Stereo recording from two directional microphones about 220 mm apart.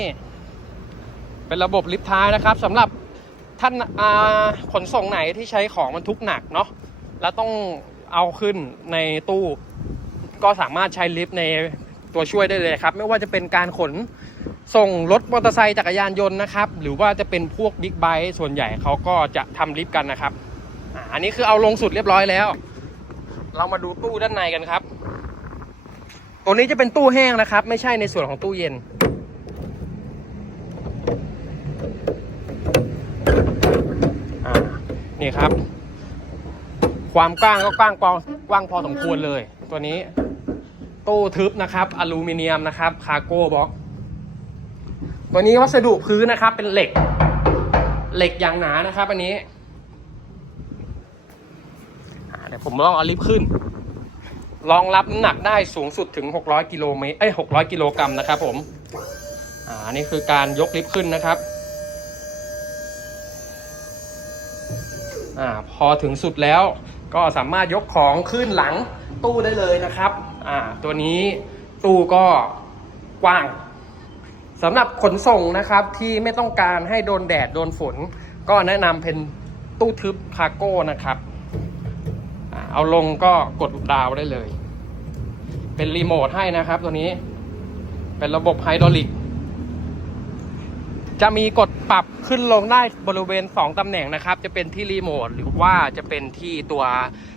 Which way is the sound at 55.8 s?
15° left (ahead or behind).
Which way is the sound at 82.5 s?
Centre (ahead or behind).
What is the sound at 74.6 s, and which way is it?
Speech, 10° left (ahead or behind).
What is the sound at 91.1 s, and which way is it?
Speech, 5° left (ahead or behind).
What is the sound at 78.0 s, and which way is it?
A woman's voice, 10° left (ahead or behind).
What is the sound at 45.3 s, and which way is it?
Speech, 15° left (ahead or behind).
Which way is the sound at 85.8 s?
Centre (ahead or behind).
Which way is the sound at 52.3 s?
20° left (ahead or behind).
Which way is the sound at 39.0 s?
5° left (ahead or behind).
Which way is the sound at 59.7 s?
Centre (ahead or behind).